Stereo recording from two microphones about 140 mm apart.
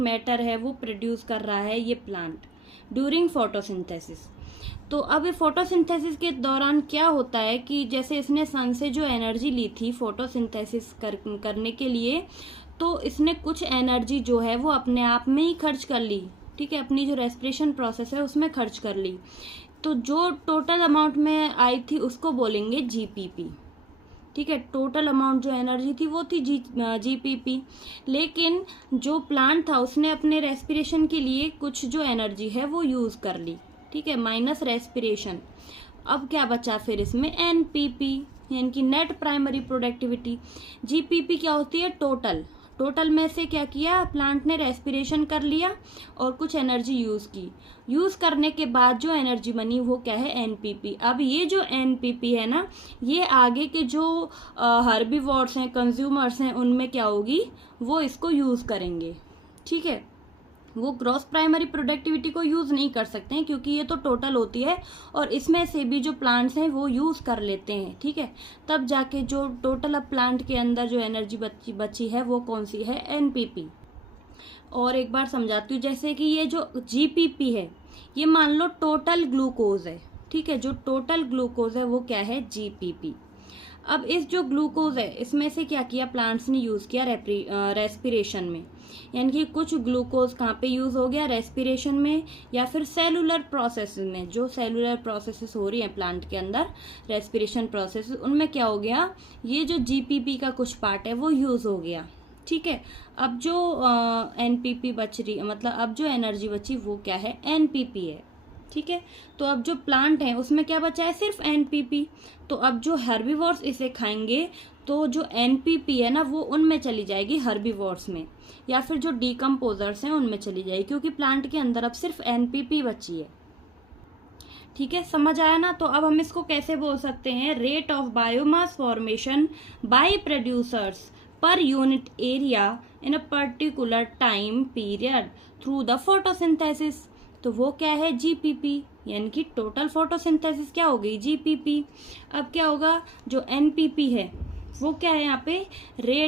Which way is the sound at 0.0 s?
40° right (ahead or behind).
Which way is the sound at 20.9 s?
40° right (ahead or behind).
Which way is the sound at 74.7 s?
45° right (ahead or behind).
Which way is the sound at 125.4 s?
45° right (ahead or behind).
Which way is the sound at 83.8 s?
40° right (ahead or behind).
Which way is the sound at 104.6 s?
40° right (ahead or behind).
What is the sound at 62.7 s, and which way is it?
Speech, 30° right (ahead or behind).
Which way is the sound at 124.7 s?
40° right (ahead or behind).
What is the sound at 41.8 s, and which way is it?
A woman's voice, 40° right (ahead or behind).